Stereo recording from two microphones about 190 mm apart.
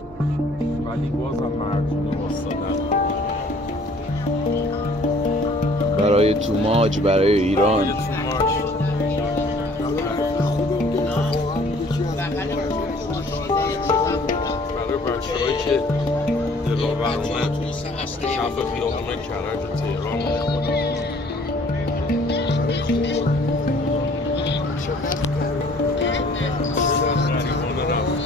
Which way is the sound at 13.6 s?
15° left (ahead or behind).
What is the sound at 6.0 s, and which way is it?
Speech, 30° right (ahead or behind).